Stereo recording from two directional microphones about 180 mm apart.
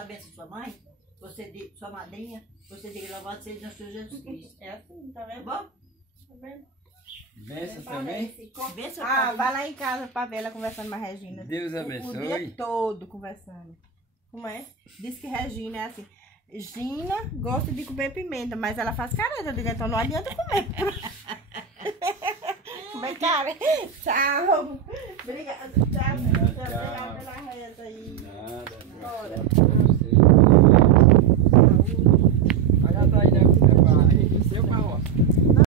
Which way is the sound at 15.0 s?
5° left (ahead or behind).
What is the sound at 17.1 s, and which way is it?
A woman's voice, 5° left (ahead or behind).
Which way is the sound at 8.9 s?
Centre (ahead or behind).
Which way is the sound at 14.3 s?
15° left (ahead or behind).